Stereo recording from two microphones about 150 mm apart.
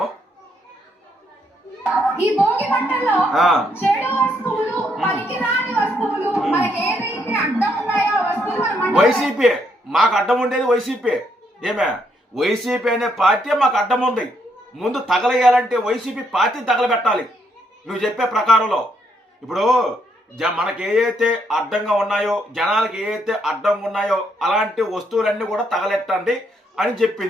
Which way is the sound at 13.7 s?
Centre (ahead or behind).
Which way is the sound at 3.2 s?
Centre (ahead or behind).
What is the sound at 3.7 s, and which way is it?
Speech, 15° left (ahead or behind).